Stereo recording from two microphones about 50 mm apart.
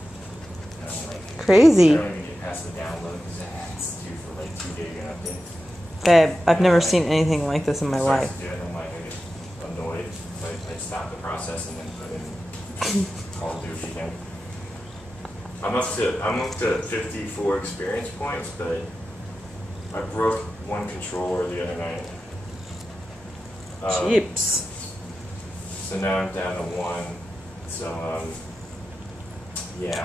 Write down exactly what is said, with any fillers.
And I'm like, crazy. I don't even get past the download because it's due for like two days an update. Babe, I've and never like, seen anything like this in my life. To do it, and I'm like, I get annoyed. So I, I stop the process and then put in Call of Duty again. I'm up to I'm up to fifty-four experience points, but I broke one controller the other night. Um, Jeeps. So now I'm down to one. So um, yeah.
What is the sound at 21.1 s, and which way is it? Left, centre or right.
Speech, left.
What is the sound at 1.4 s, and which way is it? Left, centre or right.
A woman's voice, centre.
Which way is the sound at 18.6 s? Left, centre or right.
Left.